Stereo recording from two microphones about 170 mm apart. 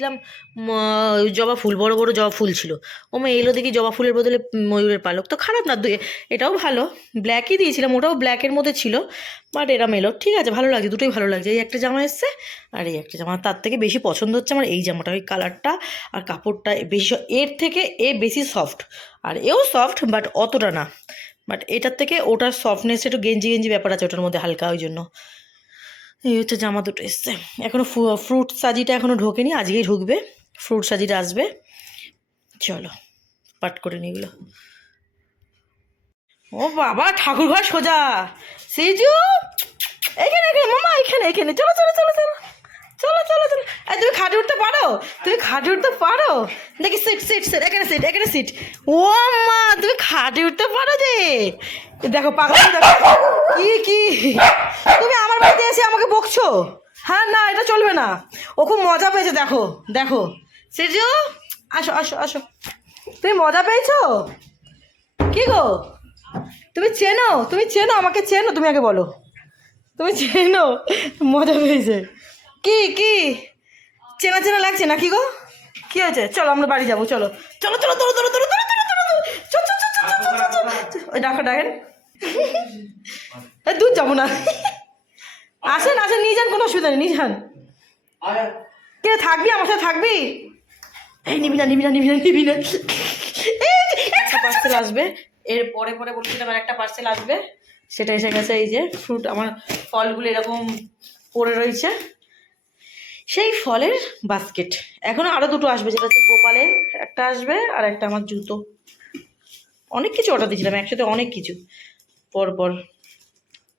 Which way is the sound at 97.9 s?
15° right (ahead or behind).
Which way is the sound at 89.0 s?
15° right (ahead or behind).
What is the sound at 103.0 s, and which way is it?
Speech, 10° right (ahead or behind).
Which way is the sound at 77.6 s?
5° right (ahead or behind).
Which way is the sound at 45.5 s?
10° right (ahead or behind).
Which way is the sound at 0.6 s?
Centre (ahead or behind).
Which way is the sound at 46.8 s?
20° right (ahead or behind).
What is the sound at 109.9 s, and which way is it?
Speech, 15° right (ahead or behind).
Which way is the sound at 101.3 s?
15° right (ahead or behind).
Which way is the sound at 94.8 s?
10° right (ahead or behind).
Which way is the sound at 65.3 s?
10° left (ahead or behind).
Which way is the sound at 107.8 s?
5° right (ahead or behind).